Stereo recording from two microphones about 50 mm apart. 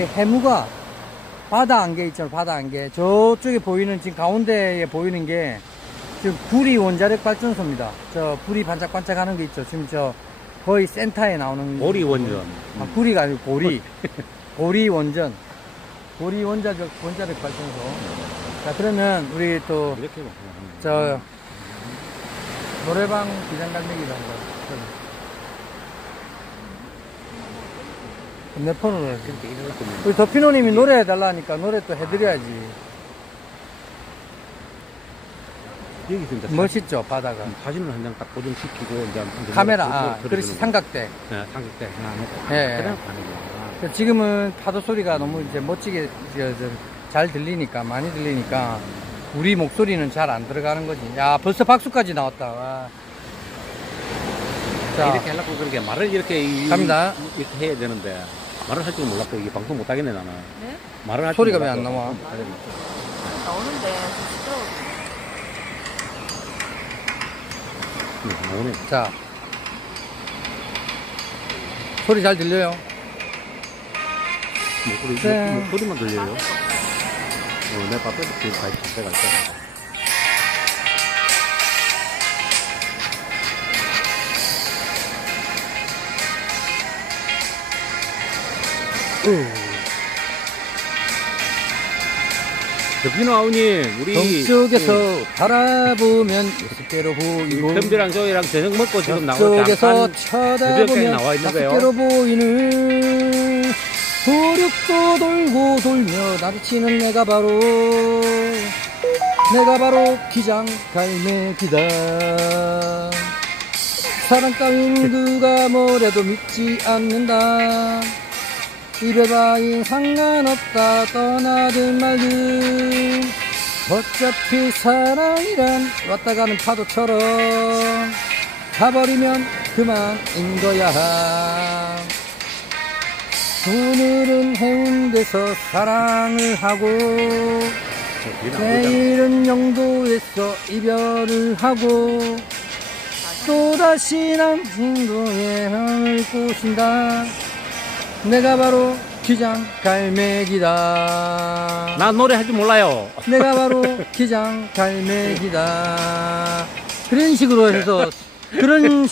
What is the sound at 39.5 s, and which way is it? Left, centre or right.
Speech, left.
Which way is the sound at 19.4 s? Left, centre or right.
Left.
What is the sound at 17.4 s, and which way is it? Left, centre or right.
Speech, centre.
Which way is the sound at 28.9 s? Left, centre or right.
Centre.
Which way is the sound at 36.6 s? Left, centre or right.
Left.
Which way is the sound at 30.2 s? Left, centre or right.
Left.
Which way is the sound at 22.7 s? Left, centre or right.
Centre.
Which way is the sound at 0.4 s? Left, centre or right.
Left.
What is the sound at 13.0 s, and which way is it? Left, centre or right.
Speech, left.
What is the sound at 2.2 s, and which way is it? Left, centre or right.
Speech, left.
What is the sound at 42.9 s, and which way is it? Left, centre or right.
Speech, right.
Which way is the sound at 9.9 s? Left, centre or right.
Left.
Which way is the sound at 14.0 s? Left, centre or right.
Left.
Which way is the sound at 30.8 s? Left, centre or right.
Left.